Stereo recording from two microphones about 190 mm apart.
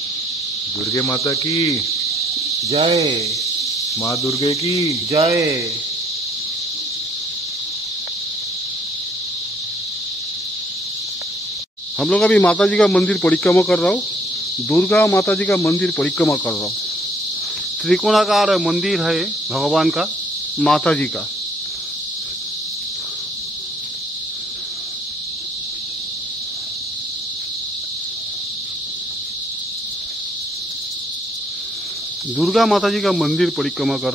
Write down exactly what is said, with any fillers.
दुर्गे माता की जय। माँ दुर्गे की जय। हम लोग अभी माता जी का मंदिर परिक्रमा कर रहा हूँ। दुर्गा माता जी का मंदिर परिक्रमा कर रहा हूँ। त्रिकोणाकार मंदिर है भगवान का, माता जी का। दुर्गा माता जी का मंदिर परिक्रमा कर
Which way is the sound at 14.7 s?
5° left (ahead or behind).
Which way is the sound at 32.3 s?
Centre (ahead or behind).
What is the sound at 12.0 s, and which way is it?
Speech, 5° left (ahead or behind).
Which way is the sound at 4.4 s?
30° left (ahead or behind).